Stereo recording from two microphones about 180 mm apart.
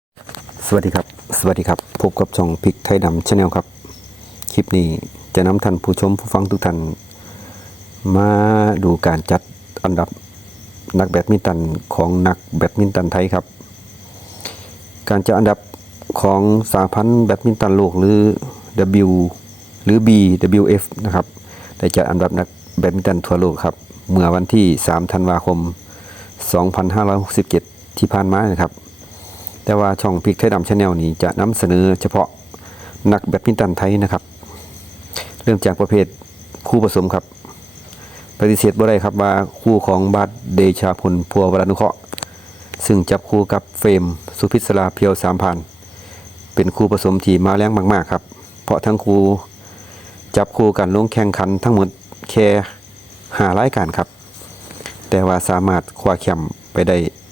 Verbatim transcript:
สวัสดีครับสวัสดีครับพบกับช่องพริกไทยดำ Channel ครับคลิปนี้จะนำท่านผู้ชมผู้ฟังทุกท่านมาดูการจัดอันดับนักแบดมินตันของนักแบดมินตันไทยครับการจัดอันดับของสหพันธ์แบดมินตันโลกหรือ W หรือ บี ดับเบิลยู เอฟ นะครับได้จัดอันดับนักแบดมินตันทั่วโลกครับเมื่อวันที่สามธันวาคมสองพันห้าร้อยหกสิบเจ็ดที่ผ่านมานะครับแต่ว่าช่องพริกไทยดำ Channel นี้จะนำเสนอเฉพาะนักแบดมินตันไทยนะครับเริ่มจากประเภทคู่ผสมครับปฏิเสธบ่ได้ครับว่าคู่ของบาสเดชาพลพัววรานุเคราะห์ซึ่งจับคู่กับเฟรมสุพิศราเพียวสามพันเป็นคู่ผสมที่มาแรงมากๆครับเพราะทั้งคู่จับคู่กันลงแข่งขันทั้งหมดแค่ห้ารายการครับแต่ว่าสามารถคว้าแชมป์ไปได้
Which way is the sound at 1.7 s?
15° left (ahead or behind).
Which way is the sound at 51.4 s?
10° left (ahead or behind).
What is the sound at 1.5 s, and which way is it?
Speech, 5° left (ahead or behind).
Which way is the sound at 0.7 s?
15° right (ahead or behind).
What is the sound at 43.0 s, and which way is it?
Speech, centre (ahead or behind).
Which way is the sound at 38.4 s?
5° left (ahead or behind).